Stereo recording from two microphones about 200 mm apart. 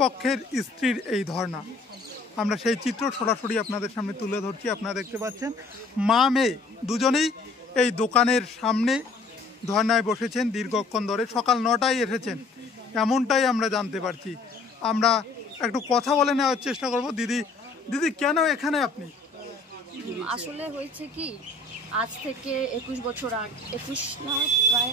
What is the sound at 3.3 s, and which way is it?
Speech, 10° left (ahead or behind).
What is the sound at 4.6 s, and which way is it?
Speech, centre (ahead or behind).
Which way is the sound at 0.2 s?
Centre (ahead or behind).